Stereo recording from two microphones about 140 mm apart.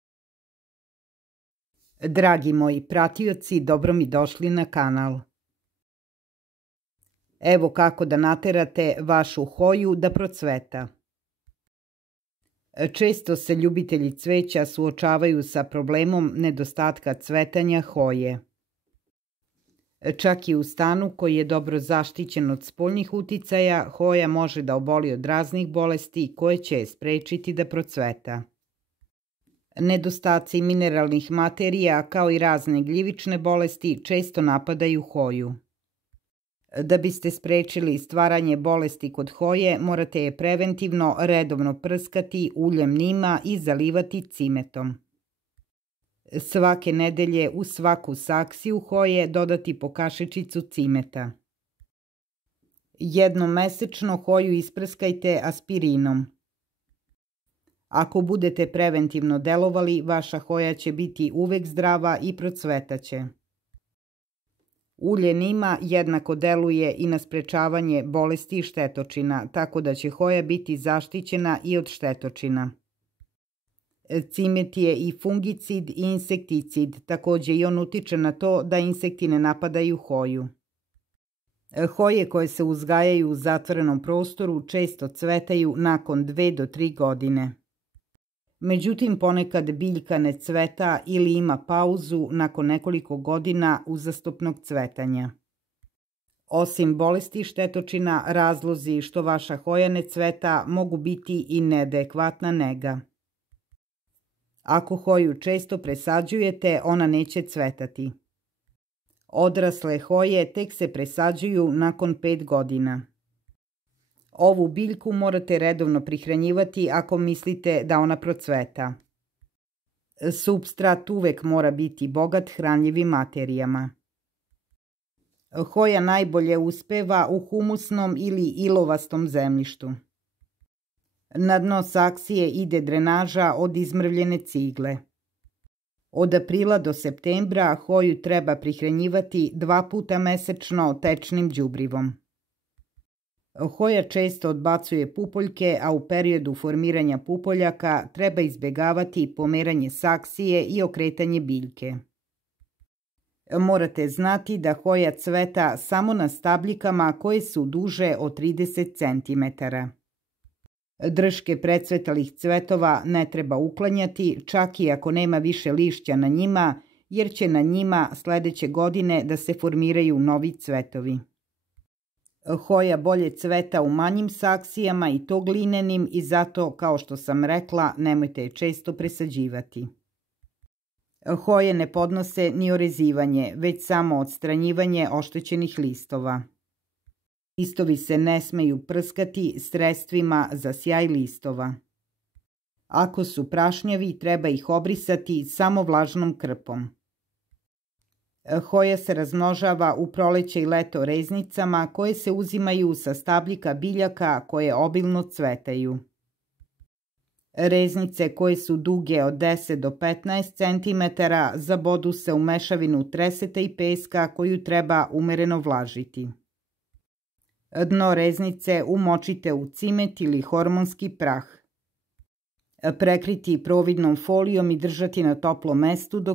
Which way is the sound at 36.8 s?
25° right (ahead or behind).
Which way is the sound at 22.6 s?
40° right (ahead or behind).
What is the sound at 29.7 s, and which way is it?
Speech, 30° right (ahead or behind).